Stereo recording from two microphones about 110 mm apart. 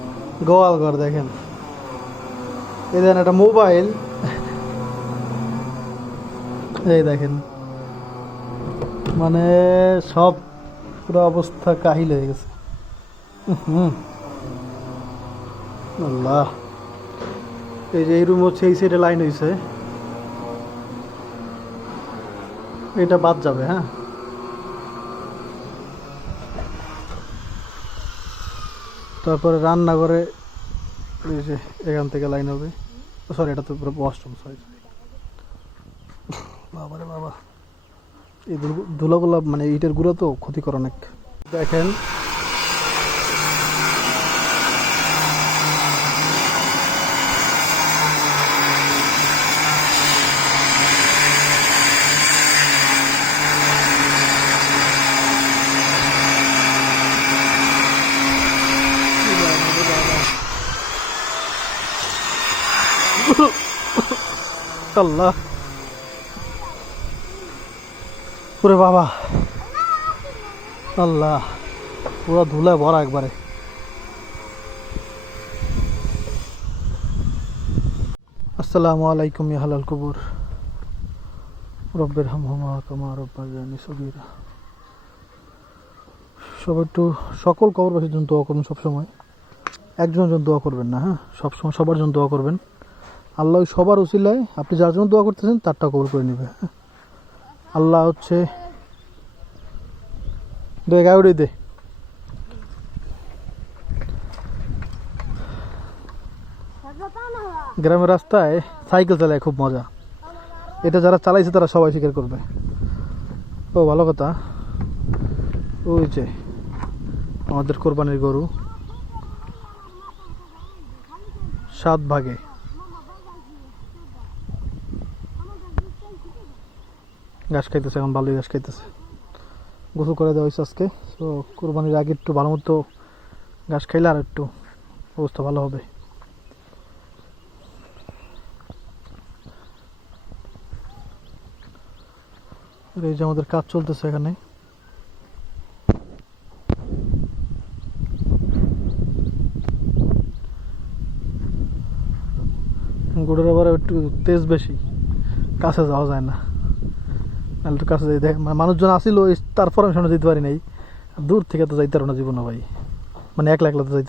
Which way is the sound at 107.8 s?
20° right (ahead or behind).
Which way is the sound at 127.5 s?
10° right (ahead or behind).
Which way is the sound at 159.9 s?
15° right (ahead or behind).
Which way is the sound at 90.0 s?
30° right (ahead or behind).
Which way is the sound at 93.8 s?
45° right (ahead or behind).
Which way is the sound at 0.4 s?
5° left (ahead or behind).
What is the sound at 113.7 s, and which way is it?
Speech, 45° right (ahead or behind).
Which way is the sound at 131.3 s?
30° right (ahead or behind).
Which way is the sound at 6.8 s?
Centre (ahead or behind).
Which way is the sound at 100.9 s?
45° right (ahead or behind).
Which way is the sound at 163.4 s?
15° right (ahead or behind).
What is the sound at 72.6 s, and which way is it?
Speech, centre (ahead or behind).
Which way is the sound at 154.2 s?
10° right (ahead or behind).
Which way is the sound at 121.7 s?
5° right (ahead or behind).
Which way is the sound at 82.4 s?
15° left (ahead or behind).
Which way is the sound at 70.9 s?
15° left (ahead or behind).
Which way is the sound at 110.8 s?
30° right (ahead or behind).